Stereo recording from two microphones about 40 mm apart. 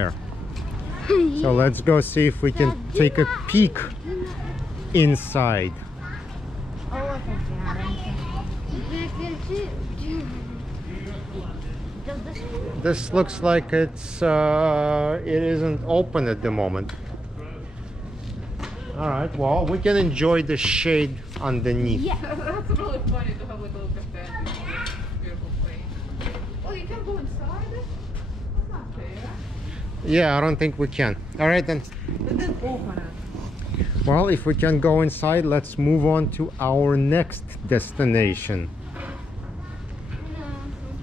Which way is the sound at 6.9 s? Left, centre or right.
Centre.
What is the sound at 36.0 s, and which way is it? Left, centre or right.
Speech, left.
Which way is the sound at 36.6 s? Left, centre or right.
Left.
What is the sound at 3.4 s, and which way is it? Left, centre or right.
Speech, left.